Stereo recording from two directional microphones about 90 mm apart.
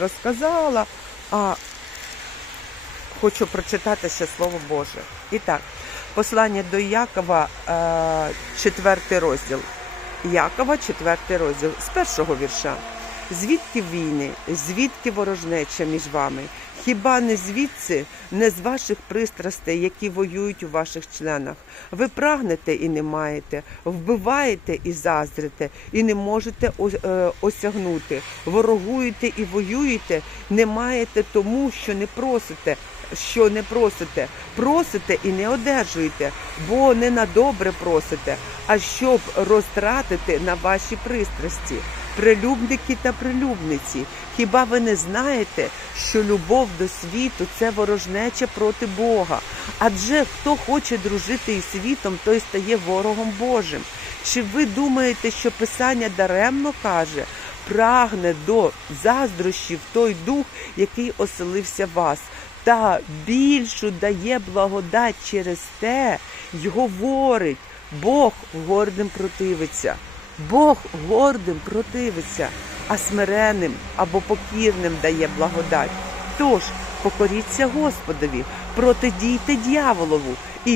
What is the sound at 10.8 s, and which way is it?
Speech, 15° left (ahead or behind).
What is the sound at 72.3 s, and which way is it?
Speech, 5° left (ahead or behind).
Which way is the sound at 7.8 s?
40° left (ahead or behind).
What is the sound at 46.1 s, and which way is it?
Speech, 10° right (ahead or behind).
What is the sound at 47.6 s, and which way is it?
Speech, centre (ahead or behind).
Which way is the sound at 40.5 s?
20° left (ahead or behind).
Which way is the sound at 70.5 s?
45° right (ahead or behind).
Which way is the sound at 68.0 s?
15° left (ahead or behind).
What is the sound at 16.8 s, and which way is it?
Speech, 20° left (ahead or behind).